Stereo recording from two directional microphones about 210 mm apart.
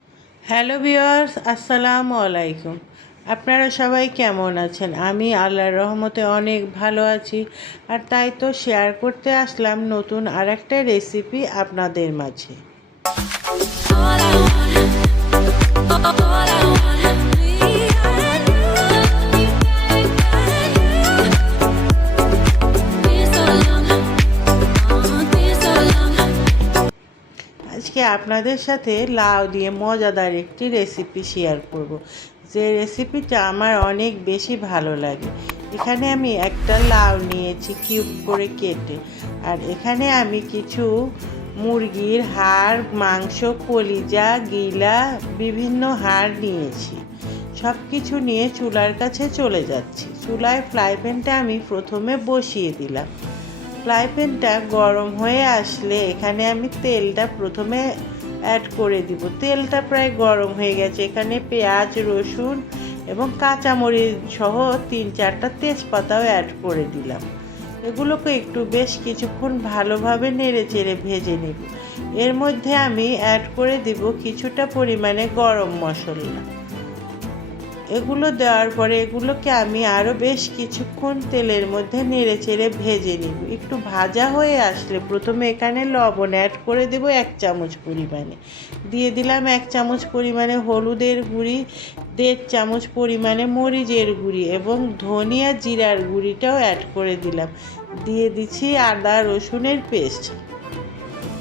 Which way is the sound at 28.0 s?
15° left (ahead or behind).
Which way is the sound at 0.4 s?
25° left (ahead or behind).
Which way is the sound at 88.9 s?
20° left (ahead or behind).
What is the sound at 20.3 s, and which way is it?
Music, centre (ahead or behind).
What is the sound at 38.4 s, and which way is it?
A woman's voice, 15° left (ahead or behind).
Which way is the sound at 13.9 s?
Centre (ahead or behind).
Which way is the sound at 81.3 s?
15° left (ahead or behind).